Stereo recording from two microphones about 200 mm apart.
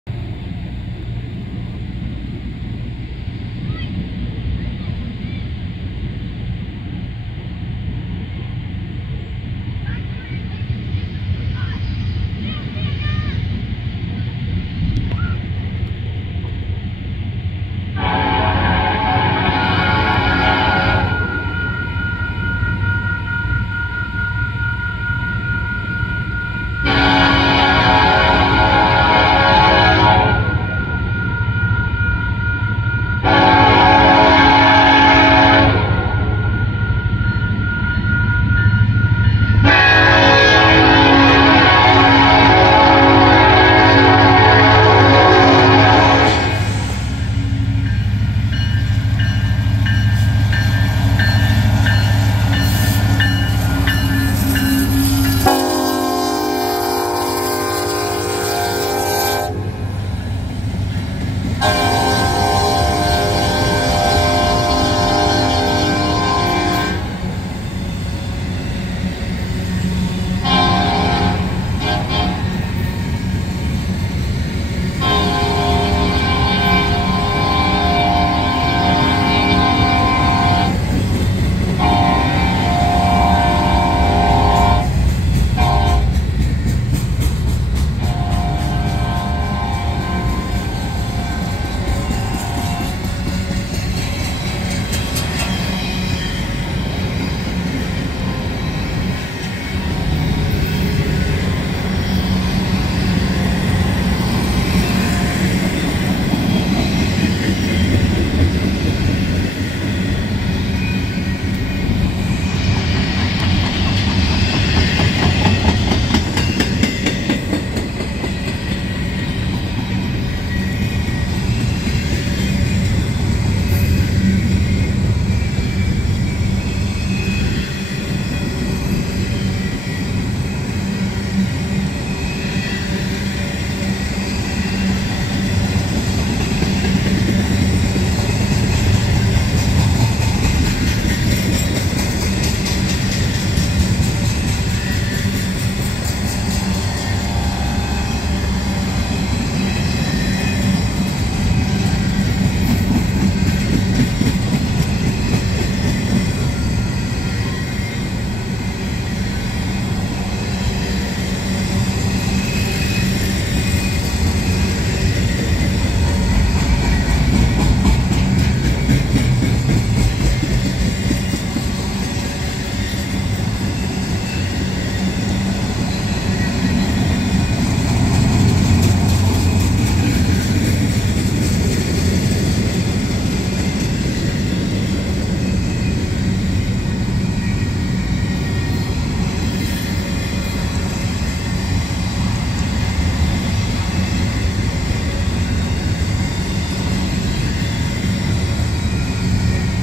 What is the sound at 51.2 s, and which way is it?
Train, centre (ahead or behind).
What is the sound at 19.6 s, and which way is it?
Vehicle, centre (ahead or behind).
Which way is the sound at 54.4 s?
10° left (ahead or behind).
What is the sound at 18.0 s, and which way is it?
Music, 10° right (ahead or behind).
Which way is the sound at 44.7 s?
15° right (ahead or behind).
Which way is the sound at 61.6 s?
15° right (ahead or behind).